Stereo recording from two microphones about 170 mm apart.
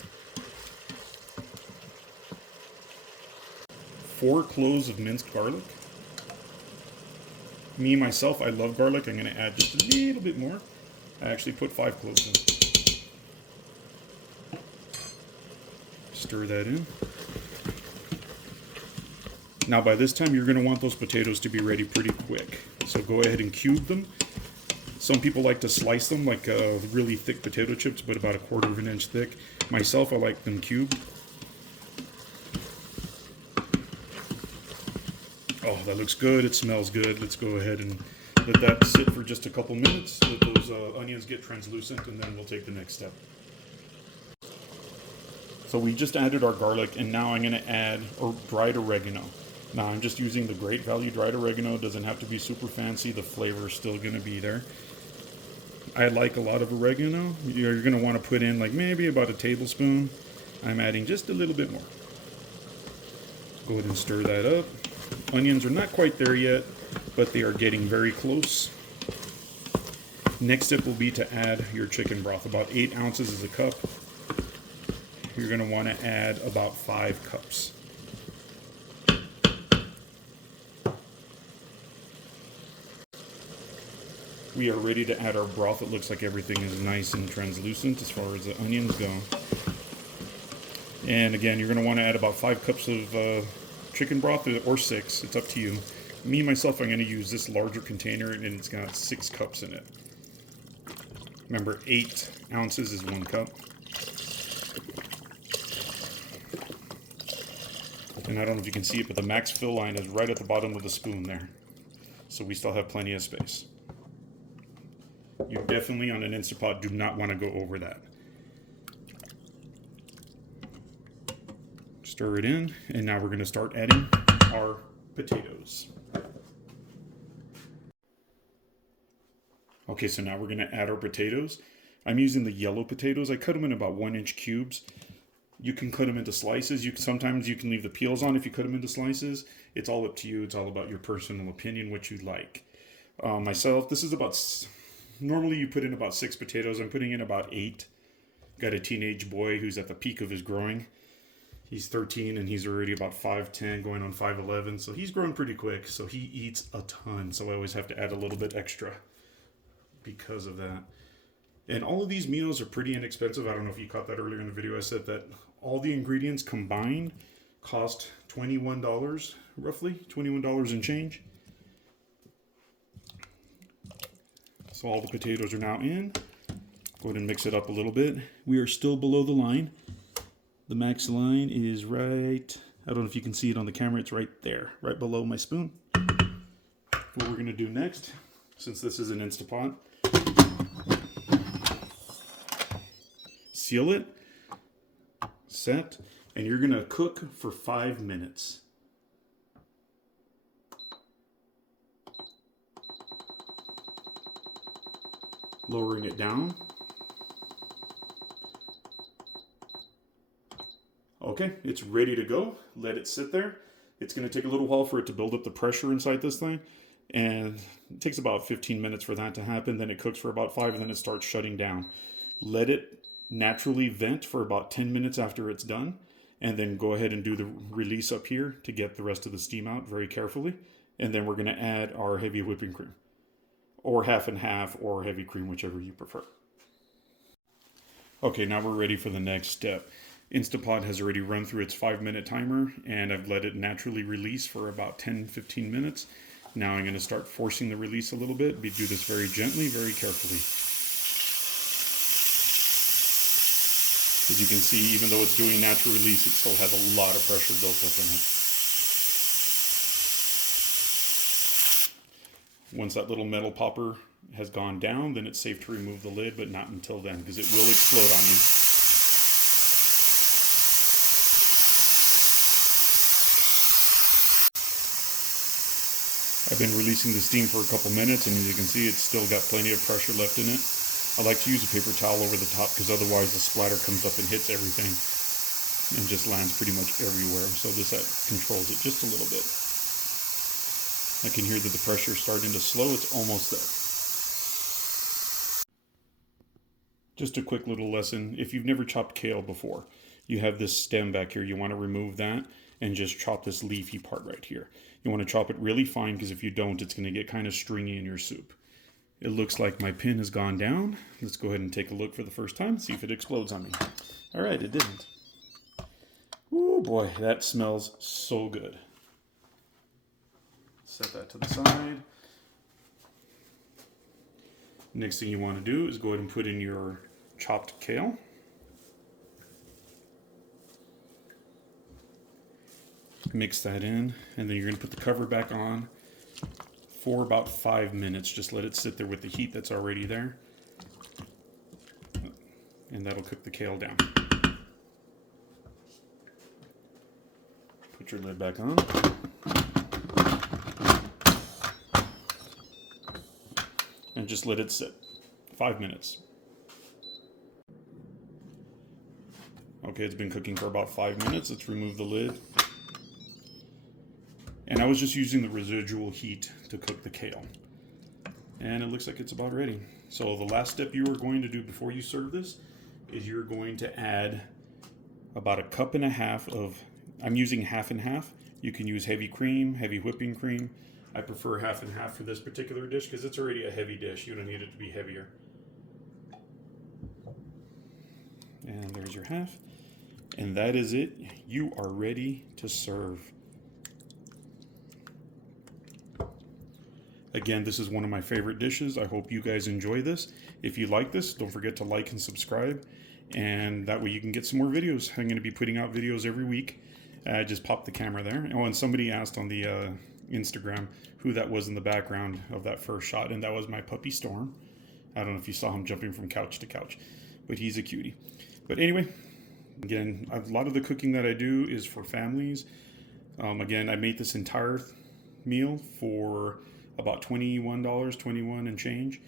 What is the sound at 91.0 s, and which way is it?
Speech, 50° right (ahead or behind).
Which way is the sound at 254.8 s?
20° right (ahead or behind).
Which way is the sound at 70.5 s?
90° right.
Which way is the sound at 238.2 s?
35° right (ahead or behind).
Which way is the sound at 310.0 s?
60° right (ahead or behind).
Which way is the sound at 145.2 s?
60° right (ahead or behind).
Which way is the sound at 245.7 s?
65° right (ahead or behind).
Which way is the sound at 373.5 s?
90° right.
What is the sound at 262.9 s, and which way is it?
Speech, 50° right (ahead or behind).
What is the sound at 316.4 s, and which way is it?
Speech, 25° right (ahead or behind).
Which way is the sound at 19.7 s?
90° right.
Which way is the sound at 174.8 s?
70° right (ahead or behind).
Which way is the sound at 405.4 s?
70° right (ahead or behind).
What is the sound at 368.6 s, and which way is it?
Speech, 70° right (ahead or behind).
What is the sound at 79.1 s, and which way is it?
Finger snapping, centre (ahead or behind).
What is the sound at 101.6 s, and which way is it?
Speech, 70° right (ahead or behind).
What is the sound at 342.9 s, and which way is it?
Speech, 90° right.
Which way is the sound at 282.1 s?
20° right (ahead or behind).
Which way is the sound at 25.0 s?
90° right.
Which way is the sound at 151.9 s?
90° right.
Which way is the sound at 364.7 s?
65° right (ahead or behind).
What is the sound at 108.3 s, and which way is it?
Speech, 70° right (ahead or behind).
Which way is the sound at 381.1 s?
75° right (ahead or behind).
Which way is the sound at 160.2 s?
90° right.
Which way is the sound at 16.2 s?
85° right.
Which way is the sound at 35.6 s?
90° right.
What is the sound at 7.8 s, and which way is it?
Speech, 70° right (ahead or behind).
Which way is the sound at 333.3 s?
80° right.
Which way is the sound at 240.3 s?
65° right (ahead or behind).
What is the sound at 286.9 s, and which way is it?
Speech, 20° right (ahead or behind).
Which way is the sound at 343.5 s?
80° right.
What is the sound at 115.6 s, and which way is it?
Speech, 70° right (ahead or behind).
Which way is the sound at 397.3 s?
90° right.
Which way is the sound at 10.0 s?
70° right (ahead or behind).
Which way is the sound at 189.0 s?
35° right (ahead or behind).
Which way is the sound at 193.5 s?
50° right (ahead or behind).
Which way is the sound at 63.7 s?
90° right.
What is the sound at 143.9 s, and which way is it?
Speech, 70° right (ahead or behind).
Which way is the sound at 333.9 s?
85° right.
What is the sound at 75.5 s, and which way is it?
Speech, 90° right.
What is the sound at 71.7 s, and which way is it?
Speech, 90° right.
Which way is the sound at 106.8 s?
20° right (ahead or behind).